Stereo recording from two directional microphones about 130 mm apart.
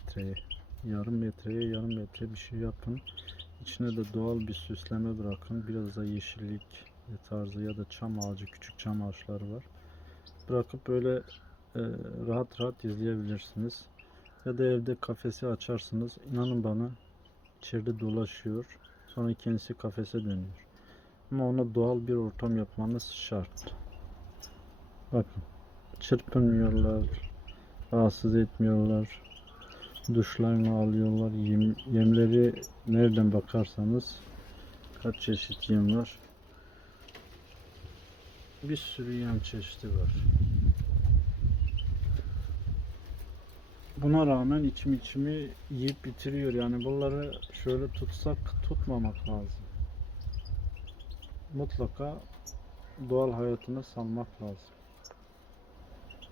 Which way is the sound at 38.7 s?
15° right (ahead or behind).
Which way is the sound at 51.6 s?
10° right (ahead or behind).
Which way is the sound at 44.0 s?
15° right (ahead or behind).